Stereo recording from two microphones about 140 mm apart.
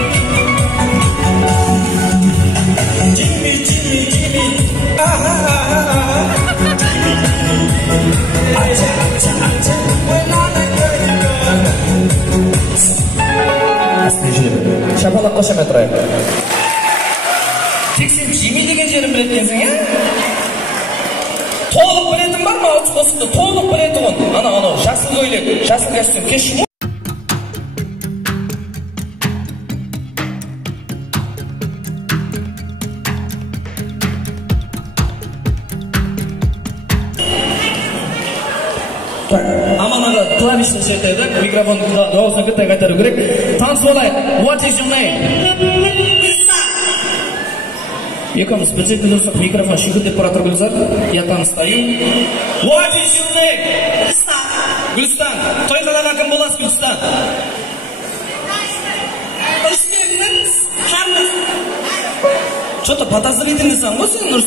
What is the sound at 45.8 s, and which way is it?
Music, 60° left (ahead or behind).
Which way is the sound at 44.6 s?
60° left (ahead or behind).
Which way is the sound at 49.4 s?
65° left (ahead or behind).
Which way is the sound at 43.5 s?
60° left (ahead or behind).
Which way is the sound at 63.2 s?
50° left (ahead or behind).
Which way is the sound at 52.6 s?
60° left (ahead or behind).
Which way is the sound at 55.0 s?
55° left (ahead or behind).